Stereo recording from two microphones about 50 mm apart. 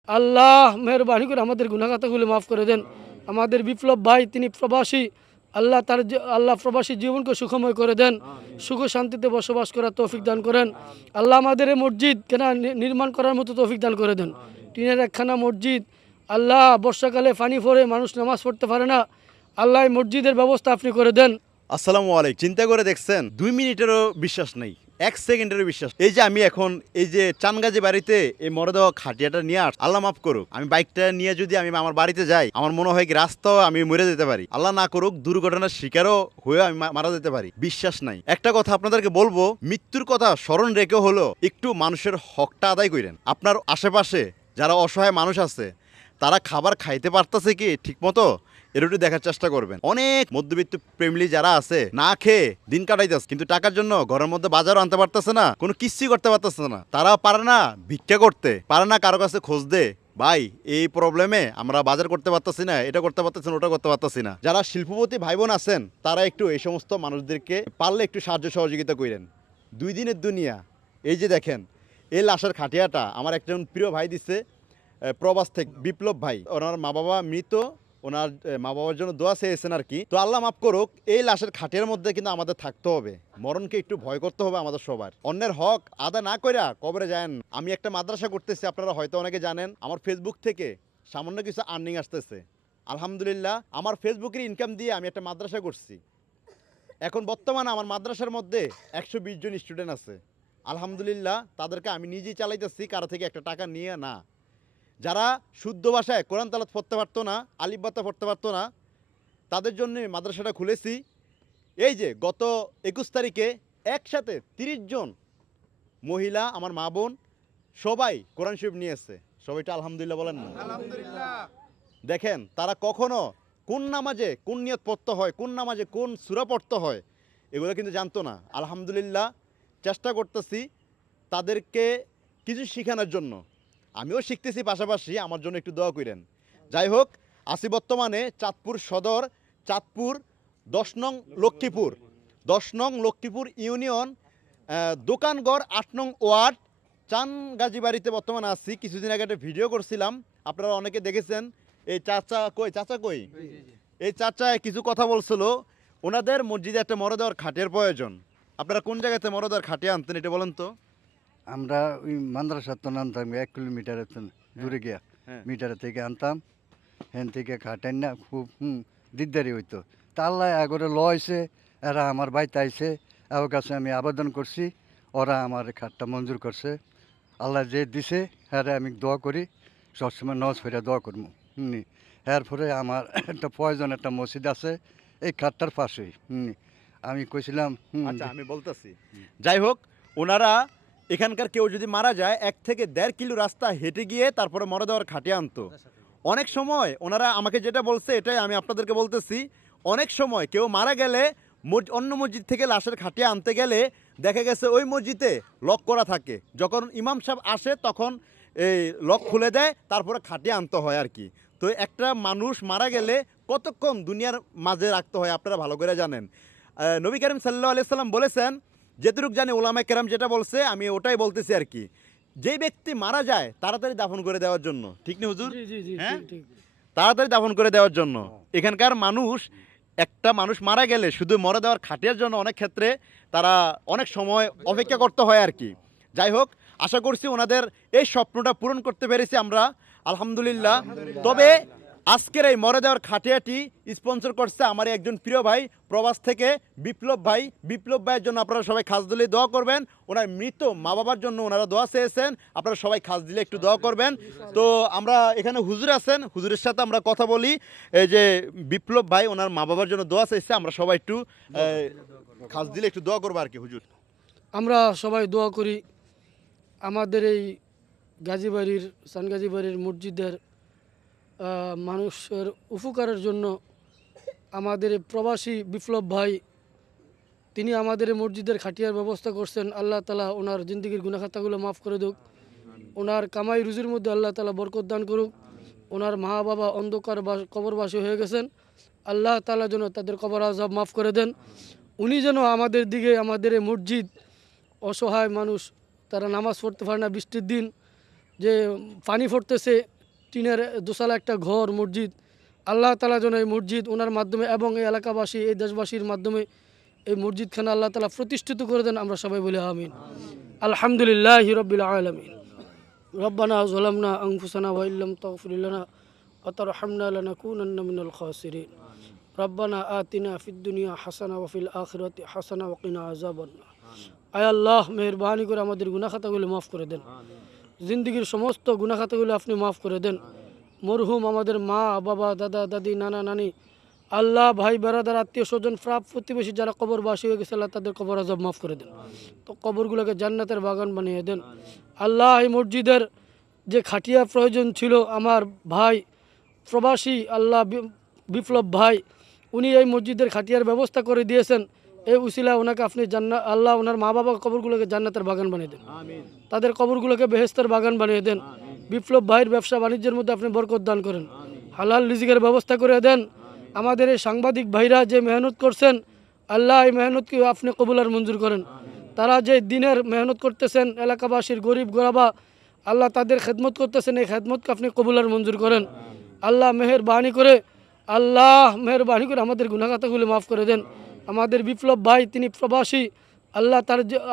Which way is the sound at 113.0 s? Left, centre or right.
Left.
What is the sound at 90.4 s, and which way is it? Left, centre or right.
A man's voice, left.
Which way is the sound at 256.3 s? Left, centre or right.
Left.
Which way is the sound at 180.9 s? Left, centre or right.
Left.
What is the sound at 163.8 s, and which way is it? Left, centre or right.
Speech, left.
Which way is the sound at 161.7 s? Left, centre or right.
Left.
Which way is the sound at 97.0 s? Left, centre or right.
Left.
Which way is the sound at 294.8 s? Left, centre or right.
Centre.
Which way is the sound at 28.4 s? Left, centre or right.
Left.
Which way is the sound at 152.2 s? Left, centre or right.
Centre.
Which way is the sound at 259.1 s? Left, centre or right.
Left.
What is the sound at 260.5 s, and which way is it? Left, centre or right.
Speech, left.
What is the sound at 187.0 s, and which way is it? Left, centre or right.
Speech, left.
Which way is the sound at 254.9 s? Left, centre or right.
Left.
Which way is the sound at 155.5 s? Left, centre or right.
Left.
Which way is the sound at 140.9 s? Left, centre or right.
Centre.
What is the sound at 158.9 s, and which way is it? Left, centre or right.
Speech, left.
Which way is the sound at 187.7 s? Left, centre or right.
Left.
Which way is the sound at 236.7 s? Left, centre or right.
Left.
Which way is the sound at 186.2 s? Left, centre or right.
Left.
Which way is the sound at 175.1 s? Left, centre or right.
Left.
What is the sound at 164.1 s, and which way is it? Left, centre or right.
A man's voice, left.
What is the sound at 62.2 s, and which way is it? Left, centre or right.
Speech, centre.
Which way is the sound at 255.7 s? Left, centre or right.
Left.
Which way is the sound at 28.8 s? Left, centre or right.
Centre.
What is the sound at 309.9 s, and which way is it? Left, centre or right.
A man's voice, centre.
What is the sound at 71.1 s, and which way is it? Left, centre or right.
Speech, centre.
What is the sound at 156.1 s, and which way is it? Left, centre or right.
A man's voice, left.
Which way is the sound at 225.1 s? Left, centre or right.
Left.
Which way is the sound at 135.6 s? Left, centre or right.
Left.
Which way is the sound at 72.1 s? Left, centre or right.
Left.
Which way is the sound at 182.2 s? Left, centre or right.
Centre.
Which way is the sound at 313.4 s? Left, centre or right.
Centre.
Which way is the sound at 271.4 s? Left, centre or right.
Centre.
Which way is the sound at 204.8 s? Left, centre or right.
Left.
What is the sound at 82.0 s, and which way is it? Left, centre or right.
Speech, left.